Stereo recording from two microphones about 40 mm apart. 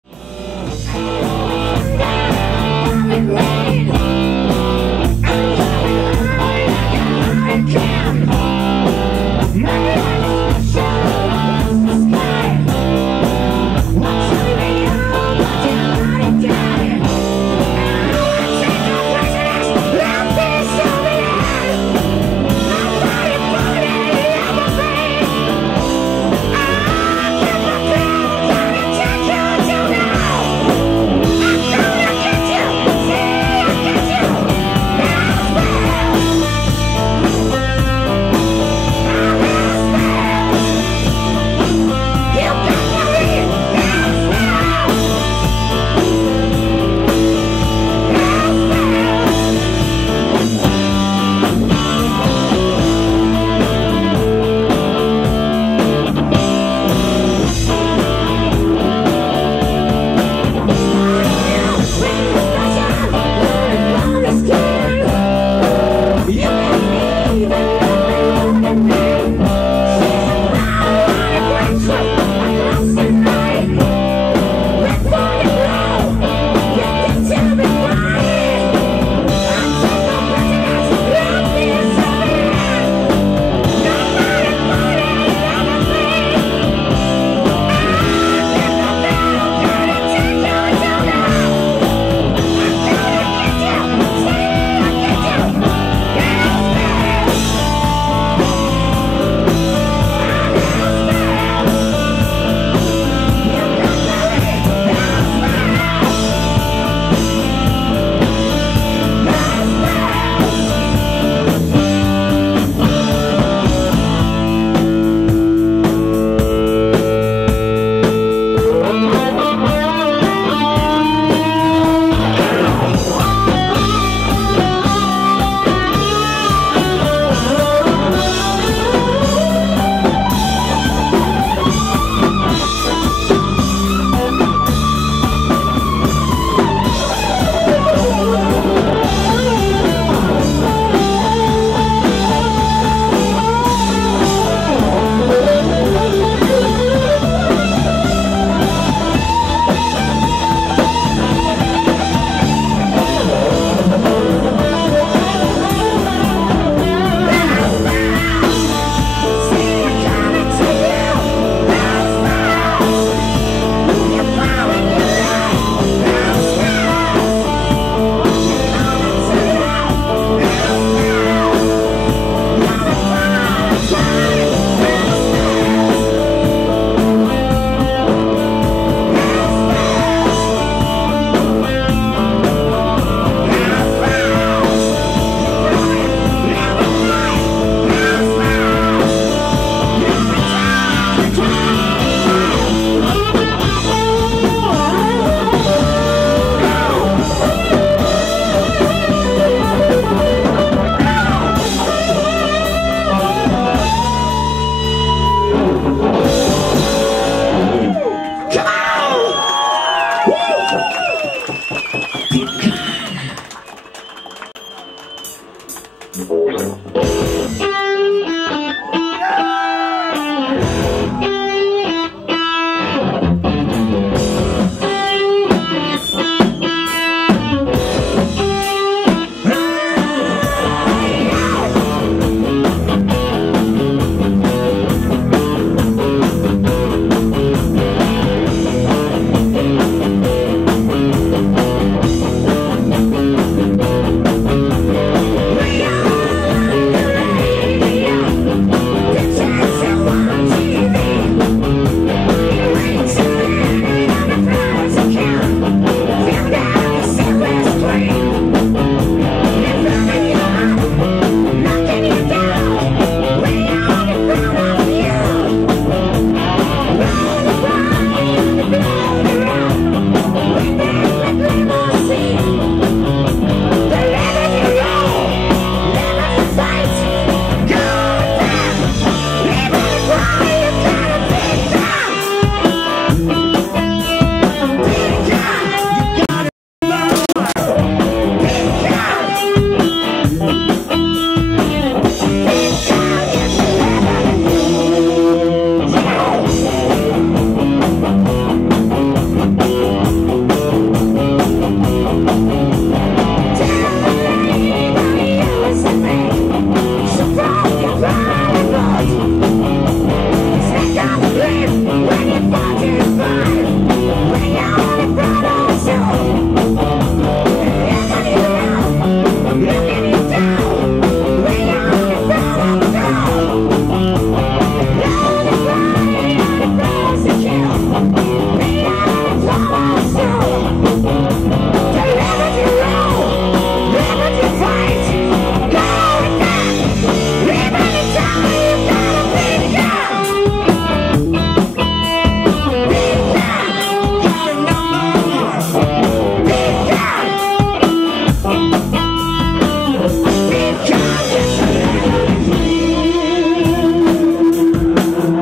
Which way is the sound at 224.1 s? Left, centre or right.
Left.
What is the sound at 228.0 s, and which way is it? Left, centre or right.
Music, left.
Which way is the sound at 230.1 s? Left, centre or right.
Centre.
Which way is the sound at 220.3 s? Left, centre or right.
Centre.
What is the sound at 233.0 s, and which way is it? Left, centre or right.
Music, left.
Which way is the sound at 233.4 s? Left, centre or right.
Centre.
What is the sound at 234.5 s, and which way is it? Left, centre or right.
Music, left.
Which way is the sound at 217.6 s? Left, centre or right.
Left.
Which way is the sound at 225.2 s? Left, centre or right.
Left.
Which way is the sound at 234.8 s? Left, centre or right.
Centre.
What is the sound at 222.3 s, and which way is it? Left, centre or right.
Music, centre.